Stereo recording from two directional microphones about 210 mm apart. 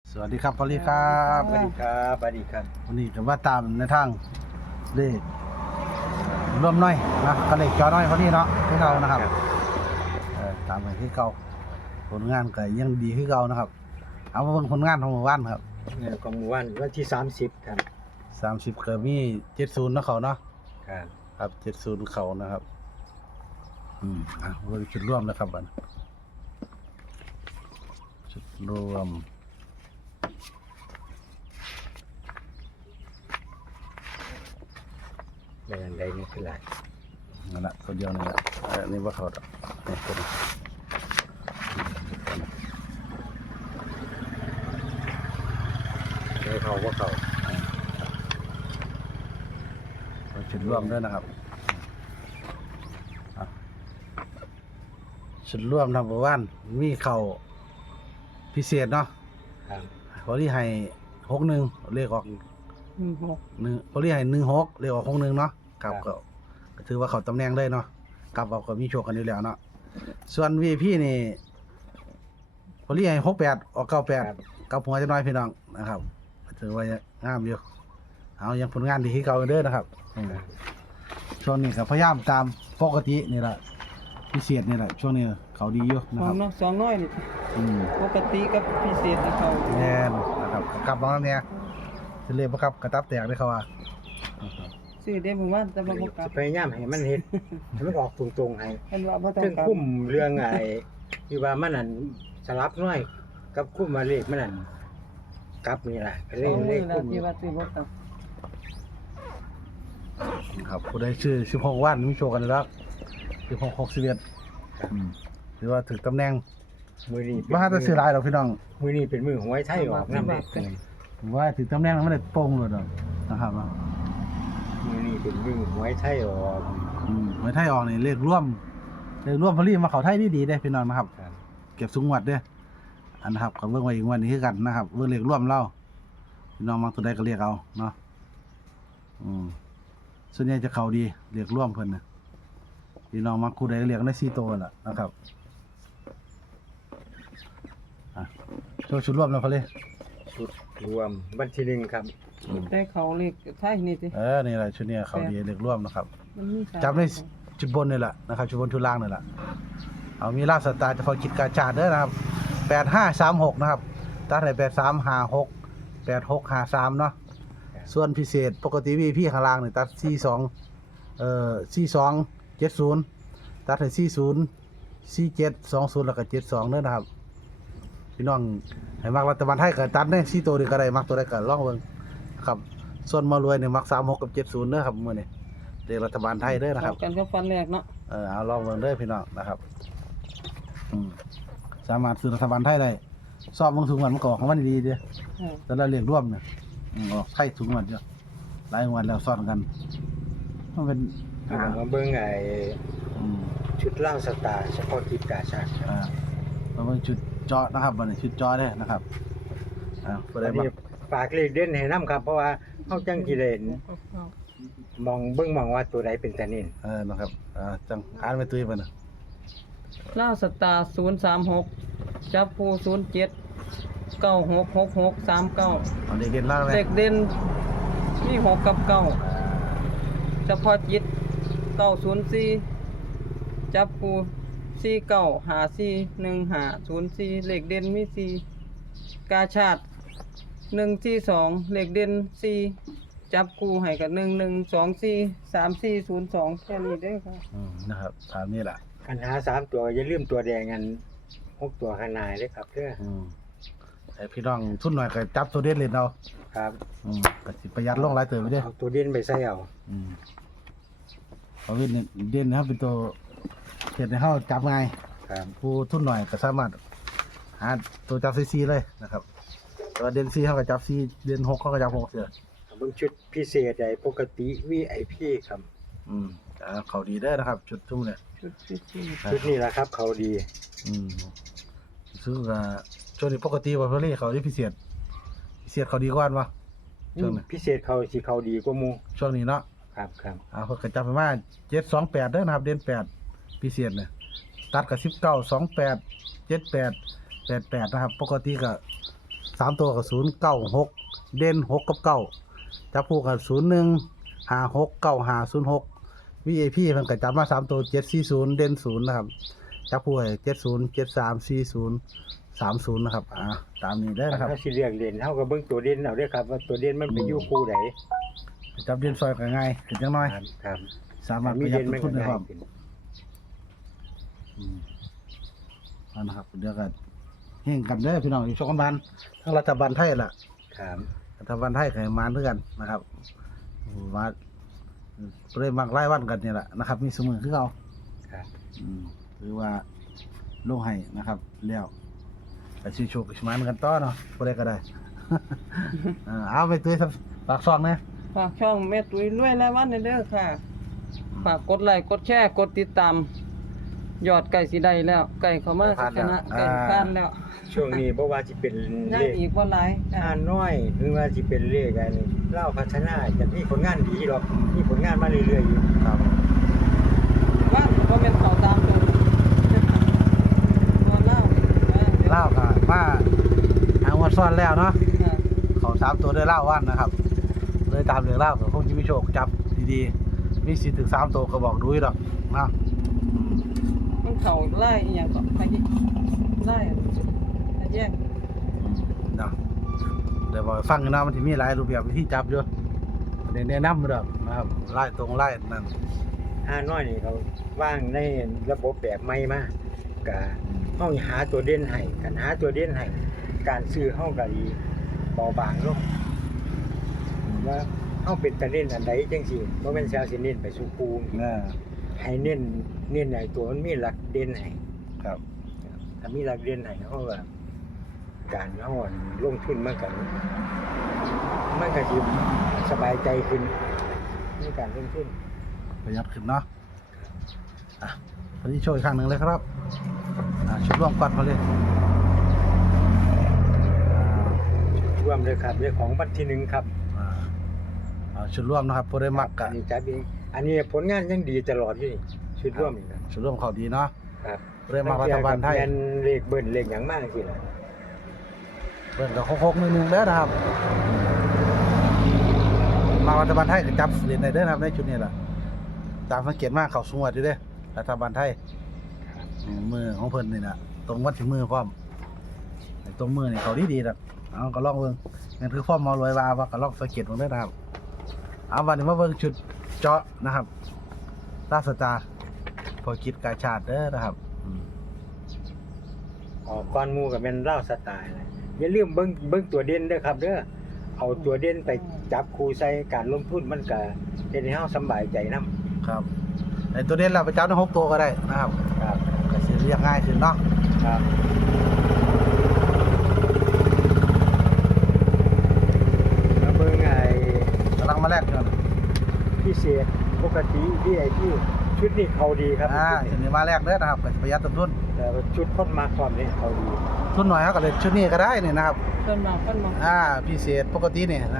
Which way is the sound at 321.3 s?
20° left (ahead or behind).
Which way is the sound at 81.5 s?
15° left (ahead or behind).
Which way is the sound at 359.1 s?
50° right (ahead or behind).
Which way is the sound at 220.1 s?
45° right (ahead or behind).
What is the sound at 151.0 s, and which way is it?
Speech, 10° left (ahead or behind).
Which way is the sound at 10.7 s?
10° right (ahead or behind).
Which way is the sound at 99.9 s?
5° right (ahead or behind).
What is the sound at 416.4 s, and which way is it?
Speech, centre (ahead or behind).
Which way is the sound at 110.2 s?
5° left (ahead or behind).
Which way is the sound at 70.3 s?
Centre (ahead or behind).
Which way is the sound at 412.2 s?
Centre (ahead or behind).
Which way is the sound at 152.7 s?
50° right (ahead or behind).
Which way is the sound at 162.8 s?
5° right (ahead or behind).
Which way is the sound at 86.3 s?
35° right (ahead or behind).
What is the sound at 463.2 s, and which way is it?
Speech, 5° left (ahead or behind).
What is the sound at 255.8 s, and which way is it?
Speech, 10° left (ahead or behind).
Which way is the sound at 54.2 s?
15° right (ahead or behind).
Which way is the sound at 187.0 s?
35° right (ahead or behind).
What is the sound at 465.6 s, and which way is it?
Speech, 5° left (ahead or behind).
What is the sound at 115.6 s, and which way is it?
Speech, 10° left (ahead or behind).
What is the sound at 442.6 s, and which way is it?
Speech, 5° left (ahead or behind).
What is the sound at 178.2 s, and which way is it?
Speech, 15° right (ahead or behind).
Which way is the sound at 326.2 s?
20° left (ahead or behind).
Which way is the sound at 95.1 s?
40° right (ahead or behind).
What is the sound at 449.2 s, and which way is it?
Speech, 10° right (ahead or behind).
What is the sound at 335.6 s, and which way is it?
Speech, 15° left (ahead or behind).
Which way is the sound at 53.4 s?
10° left (ahead or behind).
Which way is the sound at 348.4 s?
40° right (ahead or behind).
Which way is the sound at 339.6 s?
20° left (ahead or behind).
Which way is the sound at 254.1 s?
5° left (ahead or behind).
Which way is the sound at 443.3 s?
5° right (ahead or behind).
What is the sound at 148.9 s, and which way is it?
Speech, 20° right (ahead or behind).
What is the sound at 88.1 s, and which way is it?
Speech, 40° right (ahead or behind).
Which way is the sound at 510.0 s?
5° left (ahead or behind).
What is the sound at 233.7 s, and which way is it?
Speech, 45° right (ahead or behind).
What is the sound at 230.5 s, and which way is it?
Speech, 50° right (ahead or behind).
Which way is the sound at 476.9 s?
Centre (ahead or behind).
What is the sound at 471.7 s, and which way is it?
Speech, 10° left (ahead or behind).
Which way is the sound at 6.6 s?
Centre (ahead or behind).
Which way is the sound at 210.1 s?
5° right (ahead or behind).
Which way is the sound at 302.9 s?
15° left (ahead or behind).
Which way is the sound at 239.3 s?
45° right (ahead or behind).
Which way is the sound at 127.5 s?
Centre (ahead or behind).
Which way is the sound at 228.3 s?
45° right (ahead or behind).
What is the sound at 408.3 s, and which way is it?
Speech, 5° right (ahead or behind).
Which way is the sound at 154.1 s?
5° right (ahead or behind).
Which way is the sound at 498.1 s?
10° left (ahead or behind).